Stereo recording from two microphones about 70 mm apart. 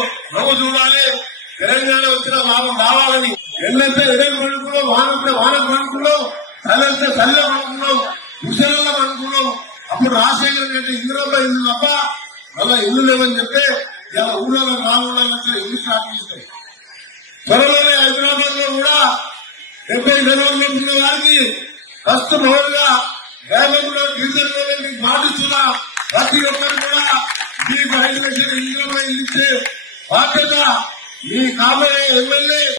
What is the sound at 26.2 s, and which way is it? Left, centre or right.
Speech, right.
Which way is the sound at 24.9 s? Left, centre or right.
Left.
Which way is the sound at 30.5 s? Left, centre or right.
Left.